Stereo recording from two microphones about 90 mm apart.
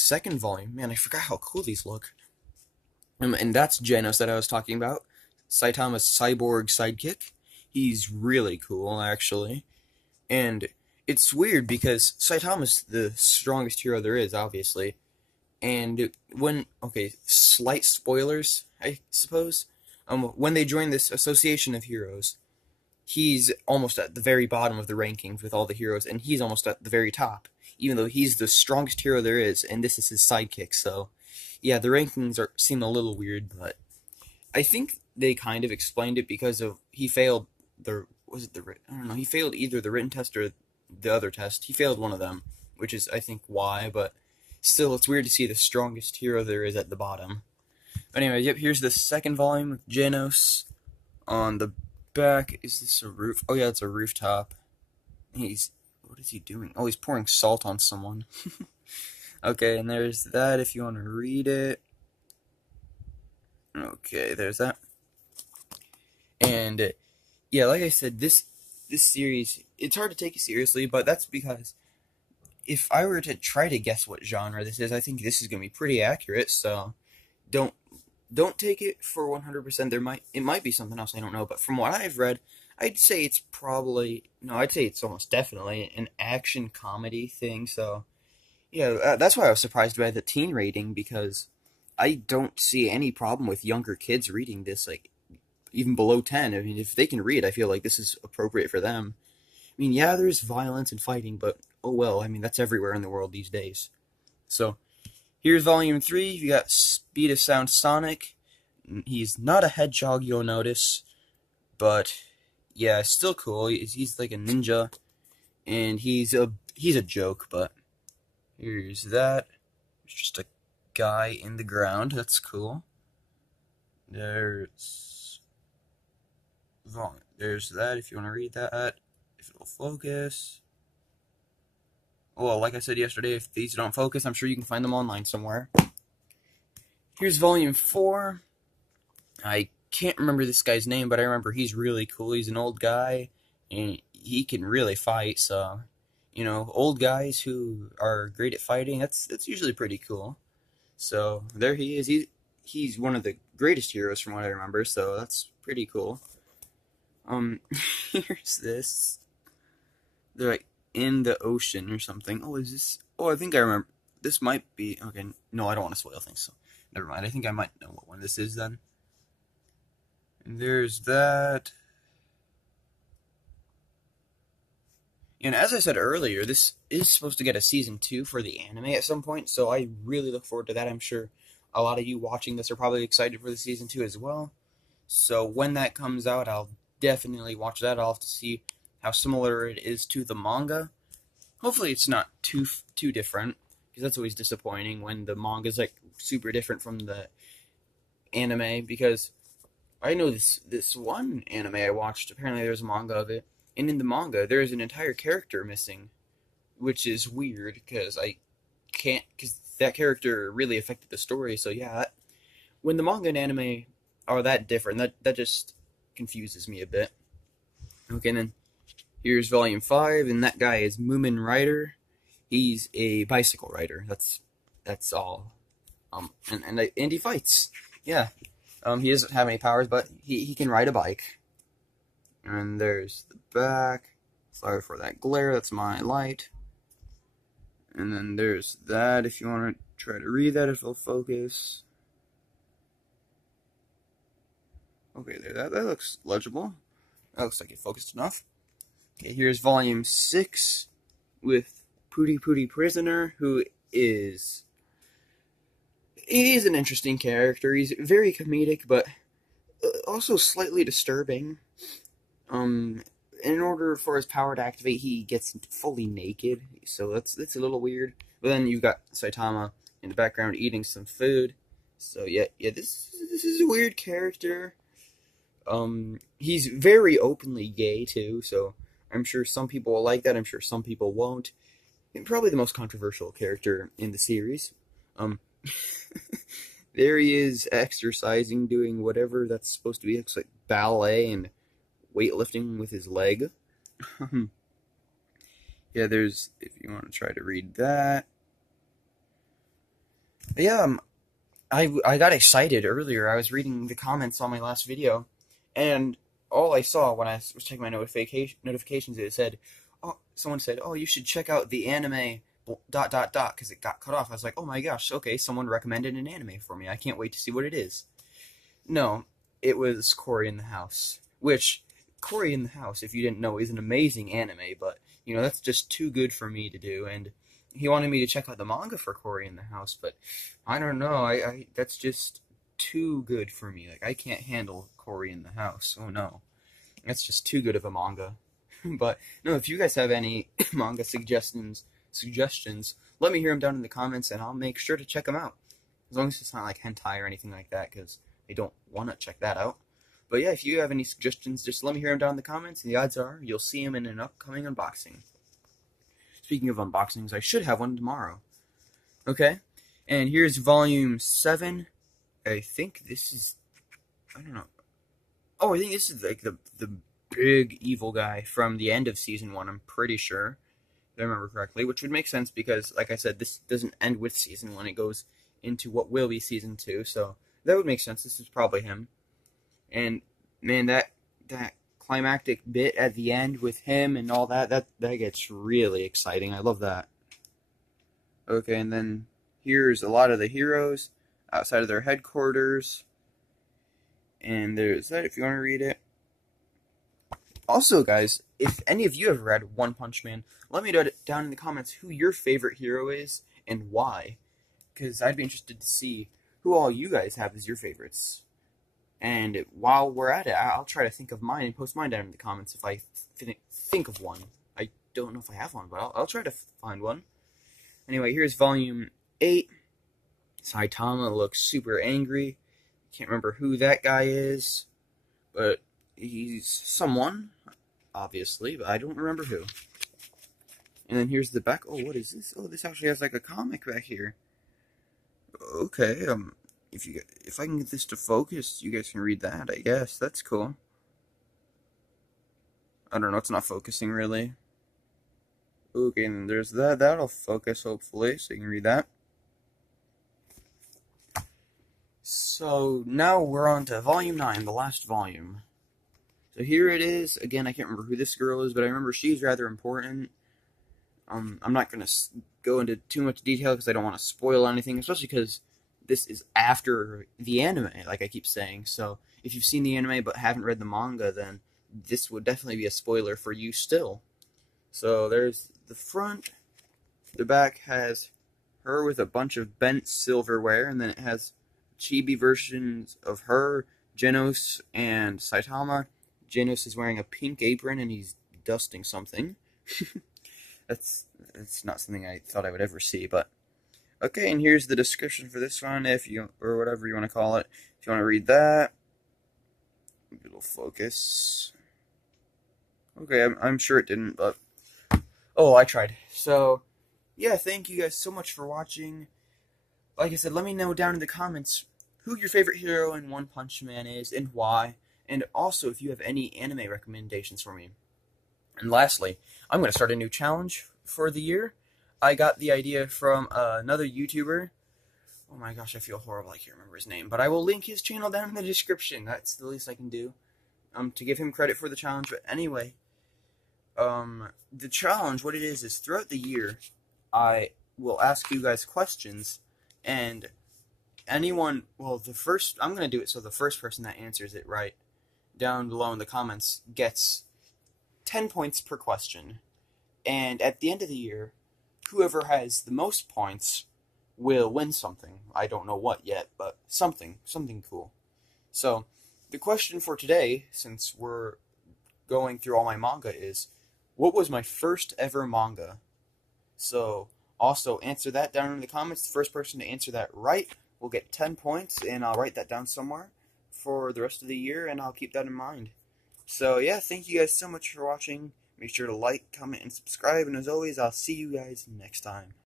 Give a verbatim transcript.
second volume. Man, I forgot how cool these look. Um, and that's Genos that I was talking about. Saitama's cyborg sidekick. He's really cool, actually. And it's weird because Saitama's the strongest hero there is, obviously. And when, okay, slight spoilers, I suppose. Um, when they join this association of heroes, he's almost at the very bottom of the rankings with all the heroes, and he's almost at the very top, even though he's the strongest hero there is, and this is his sidekick, so, yeah, the rankings are seem a little weird, but I think they kind of explained it because of, he failed the, was it the, I don't know, he failed either the written test or the other test. He failed one of them, which is, I think, why, but still, it's weird to see the strongest hero there is at the bottom. But anyway, yep, here's the second volume with Genos. On the back, is this a roof? Oh yeah, it's a rooftop. He's, what is he doing? Oh, he's pouring salt on someone. Okay, and there's that if you want to read it. Okay, there's that. And, uh, yeah, like I said, this this series, it's hard to take it seriously, but that's because if I were to try to guess what genre this is, I think this is going to be pretty accurate, so don't don't take it for one hundred percent. There might it might be something else I don't know, but from what I've read, I'd say it's probably, no, I'd say it's almost definitely an action comedy thing, so yeah, uh, that's why I was surprised by the teen rating, because I don't see any problem with younger kids reading this, like, even below ten. I mean, if they can read, I feel like this is appropriate for them. I mean, yeah, there's violence and fighting, but oh well, I mean, that's everywhere in the world these days. So, here's Volume three, you got Speed of Sound Sonic. He's not a hedgehog, you'll notice, but, yeah, still cool. He's, he's like a ninja, and he's a, he's a joke, but here's that. It's just a guy in the ground, that's cool. There's, there's that, if you want to read that, if it'll focus. Well, like I said yesterday, if these don't focus, I'm sure you can find them online somewhere. Here's Volume four. I can't remember this guy's name, but I remember he's really cool. He's an old guy, and he can really fight, so, you know, old guys who are great at fighting, that's that's usually pretty cool. So, there he is. He, he's one of the greatest heroes from what I remember, so that's pretty cool. Um, here's this. They're like in the ocean or something. Oh, is this? Oh, I think I remember. This might be. Okay, no, I don't want to spoil things, so never mind. I think I might know what one this is then. And there's that. And as I said earlier, this is supposed to get a season two for the anime at some point, so I really look forward to that. I'm sure a lot of you watching this are probably excited for the season two as well. So when that comes out, I'll definitely watch that. I'll have to see how similar it is to the manga. Hopefully it's not too too different, because that's always disappointing when the manga is like super different from the anime, because I know this this one anime I watched, apparently there's a manga of it, and in the manga there's an entire character missing, which is weird, because I can't, because that character really affected the story, so yeah, that, when the manga and anime are that different, that, that just confuses me a bit. Okay, and then here's Volume five, and that guy is Moomin Rider. He's a bicycle rider, that's that's all, um, and, and, and he fights, yeah. Um, he doesn't have any powers, but he, he can ride a bike. And there's the back. Sorry for that glare, that's my light. And then there's that, if you want to try to read that, if it'll focus. Okay, there, that, that looks legible. That looks like it focused enough. Okay, here's Volume six with Pooty Pooty Prisoner, who is... He's an interesting character. He's very comedic, but also slightly disturbing. Um, in order for his power to activate, he gets fully naked, so that's that's a little weird. But then you've got Saitama in the background eating some food. So yeah, yeah, this this is a weird character. Um, he's very openly gay too, so I'm sure some people will like that. I'm sure some people won't. And probably the most controversial character in the series. Um. There he is exercising, doing whatever that's supposed to be. It looks like ballet and weightlifting with his leg. Yeah, there's, if you want to try to read that. But yeah, um, I, I got excited earlier. I was reading the comments on my last video, and all I saw when I was checking my notification notifications, it said, oh, someone said, oh, you should check out the anime dot dot dot, because it got cut off. I was like, oh my gosh, okay, someone recommended an anime for me. I can't wait to see what it is. No, it was Cory in the House, which, Cory in the House, if you didn't know, is an amazing anime, but, you know, that's just too good for me to do, and he wanted me to check out the manga for Cory in the House, but I don't know, I, I that's just too good for me. Like, I can't handle Cory in the House. Oh no, that's just too good of a manga. But no, if you guys have any manga suggestions, suggestions, let me hear them down in the comments, and I'll make sure to check them out. As long as it's not like hentai or anything like that, because I don't want to check that out. But yeah, if you have any suggestions, just let me hear them down in the comments, and the odds are you'll see them in an upcoming unboxing. Speaking of unboxings, I should have one tomorrow. Okay, and here's volume seven. I think this is, I don't know. Oh, I think this is like the the big evil guy from the end of season one. I'm pretty sure, if I remember correctly, which would make sense because, like I said, this doesn't end with season one. It goes into what will be season two, so that would make sense. This is probably him. And man, that that climactic bit at the end with him and all that, that that gets really exciting. I love that. Okay, and then here's a lot of the heroes outside of their headquarters. And there's that if you want to read it. Also, guys, if any of you have read One Punch Man, let me know down in the comments who your favorite hero is and why. Because I'd be interested to see who all you guys have as your favorites. And while we're at it, I'll try to think of mine and post mine down in the comments if I th think of one. I don't know if I have one, but I'll, I'll try to find one. Anyway, here's volume eight. Saitama looks super angry. Can't remember who that guy is, but he's someone, obviously, but I don't remember who. And then here's the back. Oh, what is this? Oh, this actually has like a comic back here. Okay, um, if you if I can get this to focus, you guys can read that, I guess. That's cool. I don't know, it's not focusing really. Okay, and there's that. That'll focus, hopefully, so you can read that. So, now we're on to volume nine, the last volume. So here it is. Again, I can't remember who this girl is, but I remember she's rather important. Um, I'm not going to go into too much detail because I don't want to spoil anything, especially because this is after the anime, like I keep saying. So, if you've seen the anime but haven't read the manga, then this would definitely be a spoiler for you still. So, there's the front. The back has her with a bunch of bent silverware, and then it has chibi versions of her, Genos, and Saitama. Genos is wearing a pink apron, and he's dusting something. That's, that's not something I thought I would ever see, but... Okay, and here's the description for this one, if you, or whatever you want to call it. If you want to read that, it'll focus. Okay, I'm, I'm sure it didn't, but... Oh, I tried. So, yeah, thank you guys so much for watching. Like I said, let me know down in the comments who your favorite hero in One Punch Man is and why. And also, if you have any anime recommendations for me. And lastly, I'm going to start a new challenge for the year. I got the idea from uh, another YouTuber. Oh my gosh, I feel horrible. I can't remember his name. But I will link his channel down in the description. That's the least I can do um, to give him credit for the challenge. But anyway, um, the challenge, what it is, is throughout the year, I will ask you guys questions. And anyone, well, the first, I'm going to do it so the first person that answers it right down below in the comments gets ten points per question. And at the end of the year, whoever has the most points will win something. I don't know what yet, but something, something cool. So, the question for today, since we're going through all my manga, is, what was my first ever manga? So, also answer that down in the comments. The first person to answer that right will get ten points, and I'll write that down somewhere for the rest of the year, and I'll keep that in mind. So, yeah, thank you guys so much for watching. Make sure to like, comment, and subscribe, and as always, I'll see you guys next time.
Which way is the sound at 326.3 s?
10° right (ahead or behind).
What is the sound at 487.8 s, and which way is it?
Speech, 5° right (ahead or behind).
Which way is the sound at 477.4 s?
20° right (ahead or behind).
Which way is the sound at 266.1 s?
15° right (ahead or behind).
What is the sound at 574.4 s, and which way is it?
Speech, 15° left (ahead or behind).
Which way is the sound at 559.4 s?
5° right (ahead or behind).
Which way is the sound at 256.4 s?
5° right (ahead or behind).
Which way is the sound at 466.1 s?
10° right (ahead or behind).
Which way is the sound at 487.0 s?
15° right (ahead or behind).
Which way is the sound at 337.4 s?
25° right (ahead or behind).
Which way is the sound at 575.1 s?
15° left (ahead or behind).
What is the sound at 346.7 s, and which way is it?
Speech, 30° right (ahead or behind).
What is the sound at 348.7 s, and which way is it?
Speech, 10° right (ahead or behind).